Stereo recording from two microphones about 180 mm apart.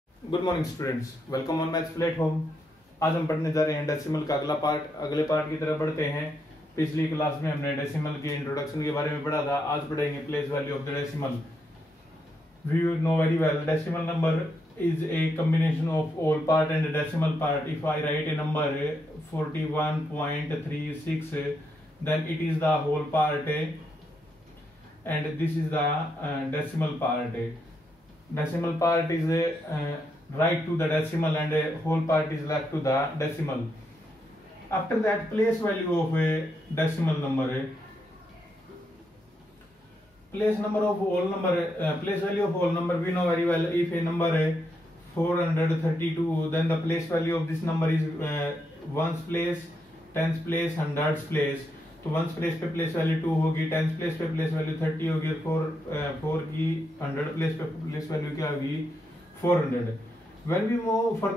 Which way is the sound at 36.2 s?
10° left (ahead or behind).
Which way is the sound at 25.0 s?
10° left (ahead or behind).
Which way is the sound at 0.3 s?
20° left (ahead or behind).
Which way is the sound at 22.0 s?
10° left (ahead or behind).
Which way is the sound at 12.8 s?
15° left (ahead or behind).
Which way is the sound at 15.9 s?
15° left (ahead or behind).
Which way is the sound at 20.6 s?
10° left (ahead or behind).